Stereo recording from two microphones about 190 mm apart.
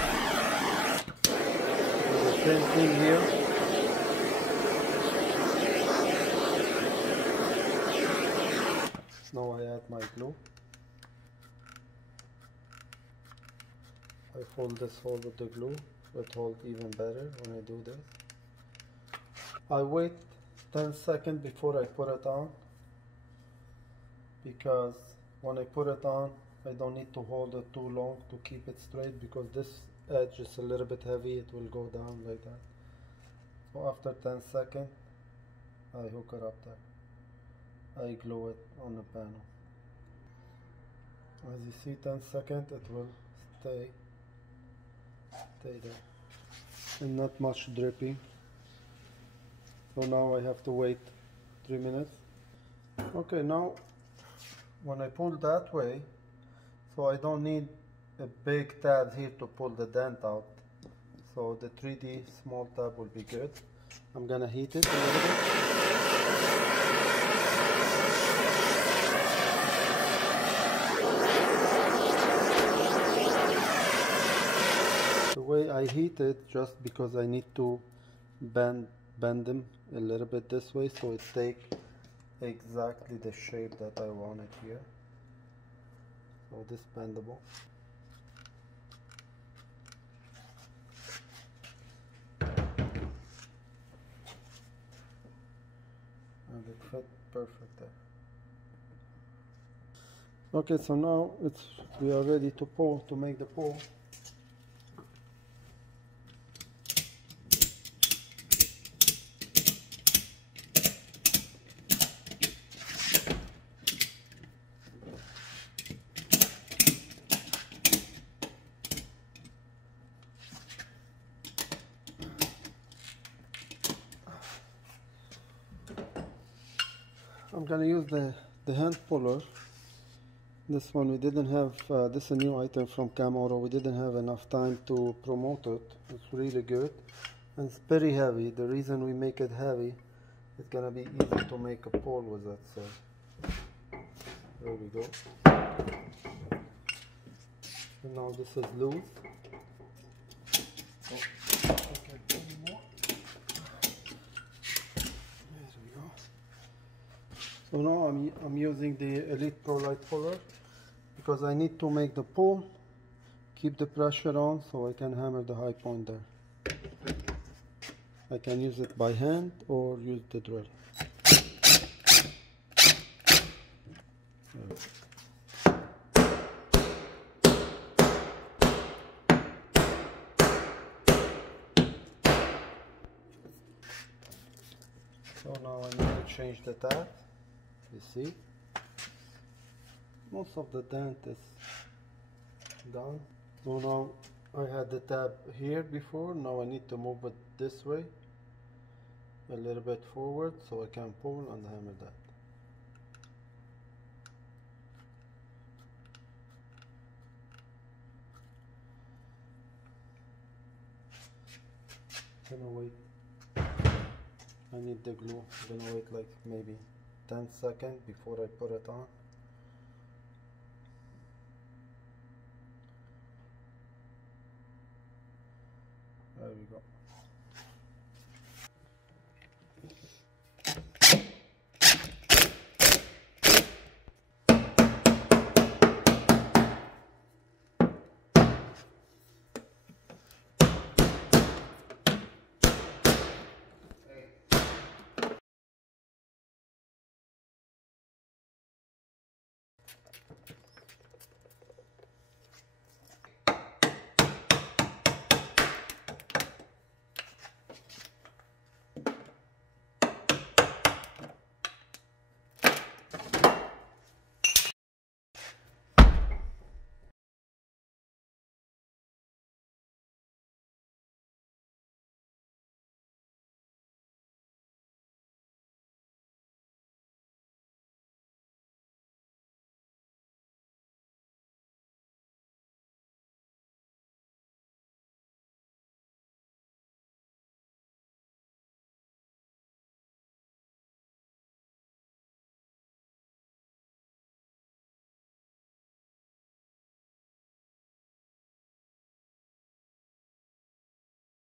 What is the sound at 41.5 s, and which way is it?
Speech, 25° right (ahead or behind).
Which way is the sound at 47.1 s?
40° right (ahead or behind).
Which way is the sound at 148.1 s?
35° right (ahead or behind).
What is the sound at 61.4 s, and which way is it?
Speech, 15° right (ahead or behind).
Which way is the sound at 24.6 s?
25° right (ahead or behind).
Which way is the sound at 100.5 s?
25° right (ahead or behind).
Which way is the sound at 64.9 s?
Centre (ahead or behind).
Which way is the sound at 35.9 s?
25° right (ahead or behind).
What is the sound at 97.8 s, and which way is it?
Speech, 5° right (ahead or behind).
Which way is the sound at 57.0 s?
15° right (ahead or behind).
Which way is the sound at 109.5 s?
30° right (ahead or behind).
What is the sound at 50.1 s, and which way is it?
Speech, 40° right (ahead or behind).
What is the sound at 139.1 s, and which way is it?
Speech, 15° right (ahead or behind).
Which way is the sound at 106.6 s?
30° right (ahead or behind).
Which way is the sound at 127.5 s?
25° right (ahead or behind).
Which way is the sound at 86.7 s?
20° right (ahead or behind).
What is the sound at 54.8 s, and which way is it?
Speech, 15° right (ahead or behind).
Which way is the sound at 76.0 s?
20° right (ahead or behind).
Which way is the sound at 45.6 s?
30° right (ahead or behind).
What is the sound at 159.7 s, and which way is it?
Speech, 15° right (ahead or behind).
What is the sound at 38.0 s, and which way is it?
Speech, 25° right (ahead or behind).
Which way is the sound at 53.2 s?
30° right (ahead or behind).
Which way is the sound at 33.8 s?
25° right (ahead or behind).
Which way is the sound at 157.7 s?
55° right (ahead or behind).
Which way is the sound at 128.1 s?
30° right (ahead or behind).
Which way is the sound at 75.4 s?
20° right (ahead or behind).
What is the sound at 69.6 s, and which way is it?
Vehicle, 5° right (ahead or behind).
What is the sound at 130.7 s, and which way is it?
Speech, 35° right (ahead or behind).